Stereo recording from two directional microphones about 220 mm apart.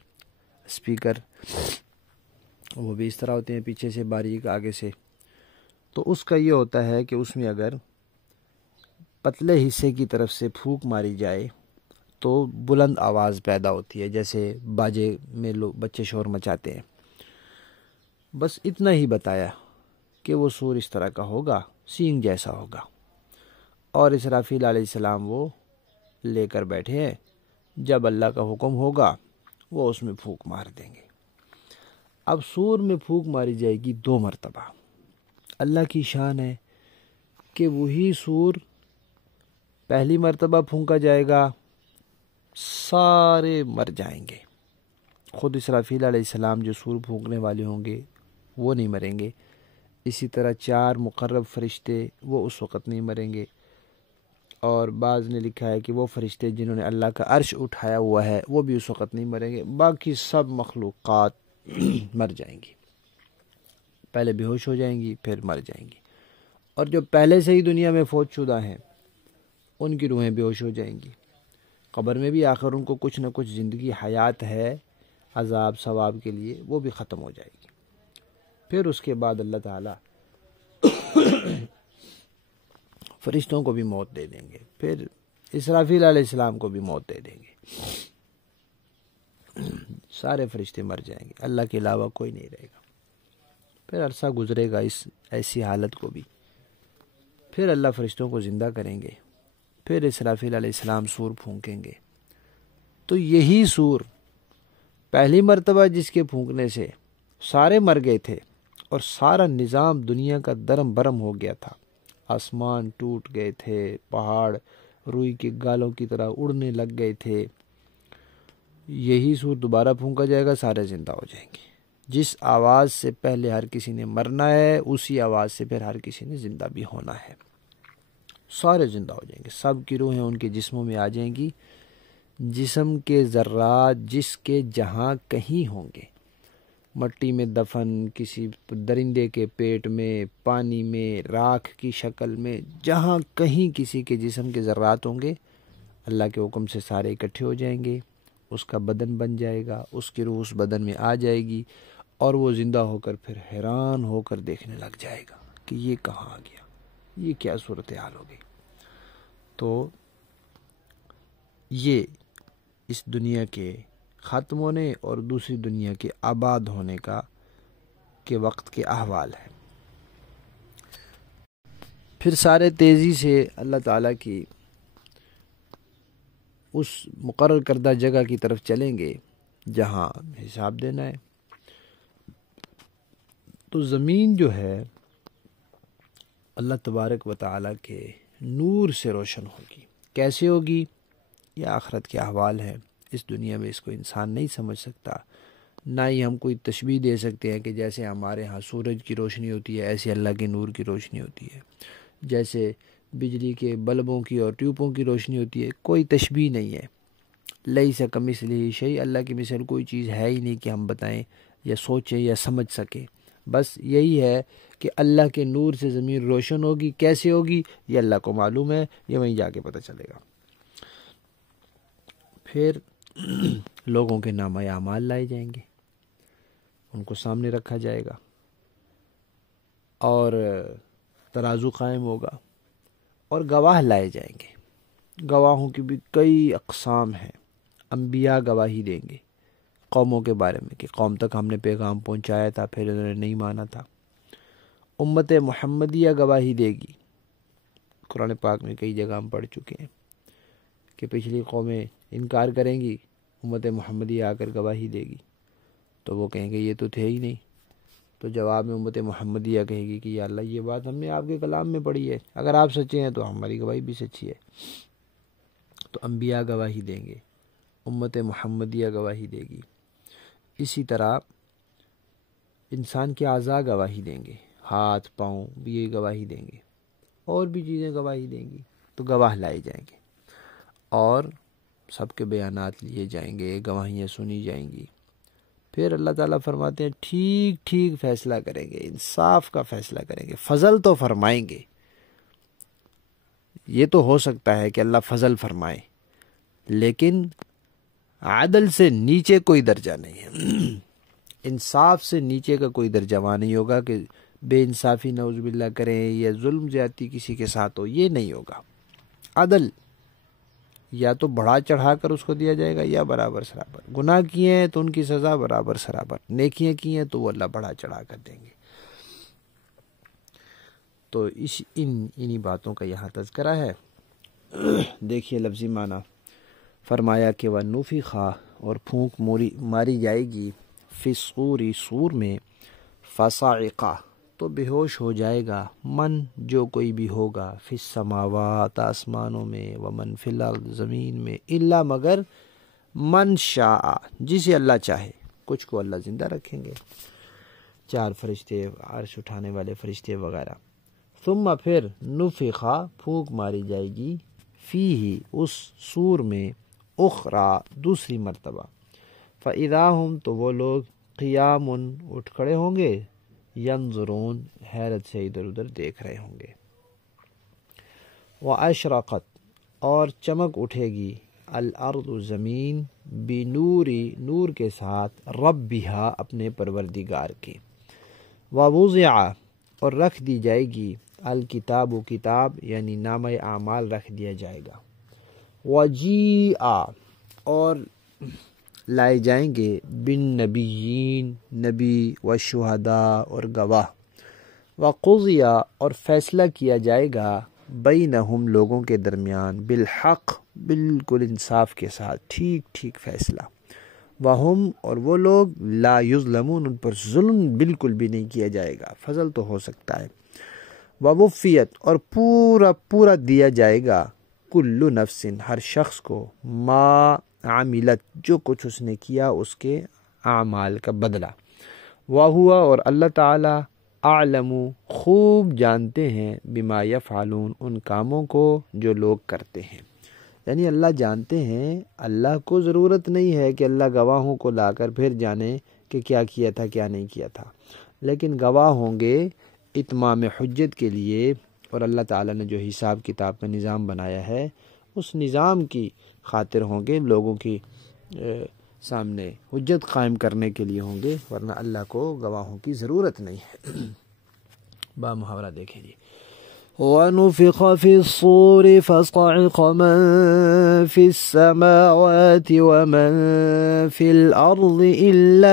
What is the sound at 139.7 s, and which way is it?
Speech, 45° left (ahead or behind).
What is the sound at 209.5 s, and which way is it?
Speech, 45° left (ahead or behind).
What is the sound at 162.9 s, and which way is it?
Speech, 55° left (ahead or behind).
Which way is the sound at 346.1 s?
35° left (ahead or behind).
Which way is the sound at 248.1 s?
50° left (ahead or behind).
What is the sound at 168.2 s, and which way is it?
Speech, 55° left (ahead or behind).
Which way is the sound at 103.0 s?
45° left (ahead or behind).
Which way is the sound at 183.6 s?
50° left (ahead or behind).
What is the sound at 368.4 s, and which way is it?
Speech, 35° left (ahead or behind).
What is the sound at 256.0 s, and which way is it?
Speech, 50° left (ahead or behind).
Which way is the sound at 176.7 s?
45° left (ahead or behind).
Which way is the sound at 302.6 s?
50° left (ahead or behind).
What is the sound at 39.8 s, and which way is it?
Speech, 50° left (ahead or behind).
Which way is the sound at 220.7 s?
55° left (ahead or behind).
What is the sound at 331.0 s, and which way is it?
Speech, 50° left (ahead or behind).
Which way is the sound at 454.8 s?
30° left (ahead or behind).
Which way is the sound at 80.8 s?
55° left (ahead or behind).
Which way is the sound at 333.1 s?
35° left (ahead or behind).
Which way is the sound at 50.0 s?
45° left (ahead or behind).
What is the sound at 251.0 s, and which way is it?
Speech, 45° left (ahead or behind).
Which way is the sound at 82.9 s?
40° left (ahead or behind).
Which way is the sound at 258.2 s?
30° left (ahead or behind).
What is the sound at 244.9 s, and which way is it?
Speech, 50° left (ahead or behind).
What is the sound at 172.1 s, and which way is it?
Speech, 50° left (ahead or behind).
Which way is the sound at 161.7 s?
55° left (ahead or behind).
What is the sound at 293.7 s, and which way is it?
Speech, 50° left (ahead or behind).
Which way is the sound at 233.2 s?
45° left (ahead or behind).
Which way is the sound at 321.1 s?
45° left (ahead or behind).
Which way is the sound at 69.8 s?
45° left (ahead or behind).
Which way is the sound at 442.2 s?
35° left (ahead or behind).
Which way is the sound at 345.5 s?
25° left (ahead or behind).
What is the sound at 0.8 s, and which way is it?
Speech, 50° left (ahead or behind).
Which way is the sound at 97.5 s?
50° left (ahead or behind).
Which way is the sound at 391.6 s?
45° left (ahead or behind).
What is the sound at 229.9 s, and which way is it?
Speech, 50° left (ahead or behind).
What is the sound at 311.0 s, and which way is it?
Speech, 45° left (ahead or behind).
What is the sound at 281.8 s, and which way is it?
Speech, 50° left (ahead or behind).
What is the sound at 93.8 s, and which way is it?
Speech, 45° left (ahead or behind).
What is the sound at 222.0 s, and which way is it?
Speech, 50° left (ahead or behind).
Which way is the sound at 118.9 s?
50° left (ahead or behind).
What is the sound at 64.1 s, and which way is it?
Speech, 50° left (ahead or behind).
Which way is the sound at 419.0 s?
30° left (ahead or behind).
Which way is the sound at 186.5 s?
50° left (ahead or behind).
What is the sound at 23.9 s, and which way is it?
Speech, 45° left (ahead or behind).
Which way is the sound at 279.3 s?
55° left (ahead or behind).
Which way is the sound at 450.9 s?
20° left (ahead or behind).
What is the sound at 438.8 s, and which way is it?
Speech, 15° left (ahead or behind).